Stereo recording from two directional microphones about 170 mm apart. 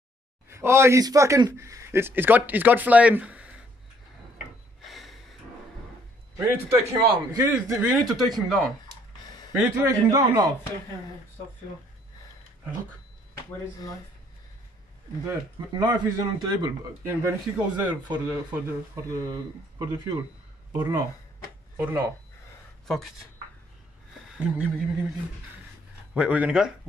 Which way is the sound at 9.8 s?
20° right (ahead or behind).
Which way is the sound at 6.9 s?
20° right (ahead or behind).